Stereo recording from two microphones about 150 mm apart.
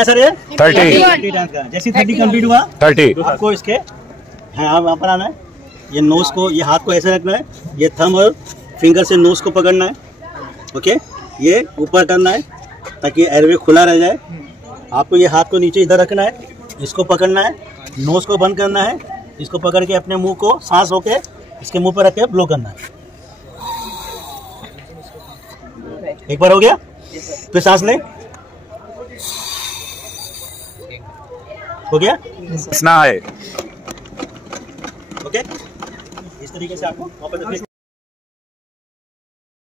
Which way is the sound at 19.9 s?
10° right (ahead or behind).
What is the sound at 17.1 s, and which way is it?
Speech, 15° right (ahead or behind).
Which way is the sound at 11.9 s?
10° right (ahead or behind).